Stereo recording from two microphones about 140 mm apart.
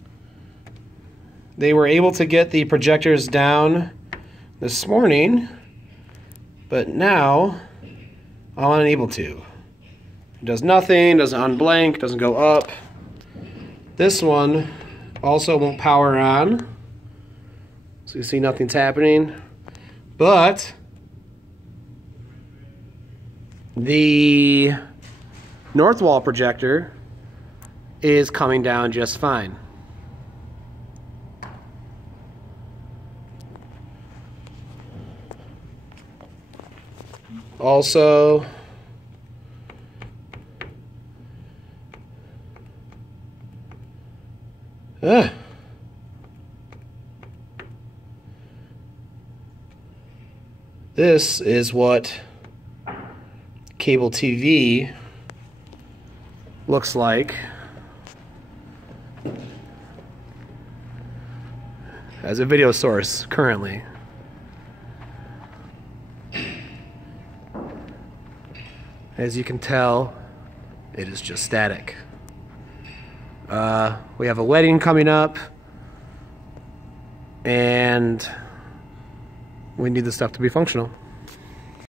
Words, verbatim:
They were able to get the projectors down this morning, but now I'm unable to. It does nothing, doesn't unblank, doesn't go up. This one also won't power on, so you see nothing's happening. But the north wall projector is coming down just fine. Also, ah, this is what cable T V looks like as a video source currently. As you can tell, it is just static. Uh, we have a wedding coming up, and we need the stuff to be functional.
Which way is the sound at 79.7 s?
5° right (ahead or behind).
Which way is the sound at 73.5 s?
15° right (ahead or behind).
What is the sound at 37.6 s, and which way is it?
Speech, centre (ahead or behind).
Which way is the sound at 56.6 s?
20° right (ahead or behind).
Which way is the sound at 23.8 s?
5° right (ahead or behind).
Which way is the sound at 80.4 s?
15° right (ahead or behind).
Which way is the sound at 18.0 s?
10° right (ahead or behind).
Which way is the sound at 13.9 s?
Centre (ahead or behind).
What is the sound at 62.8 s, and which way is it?
Speech, 10° right (ahead or behind).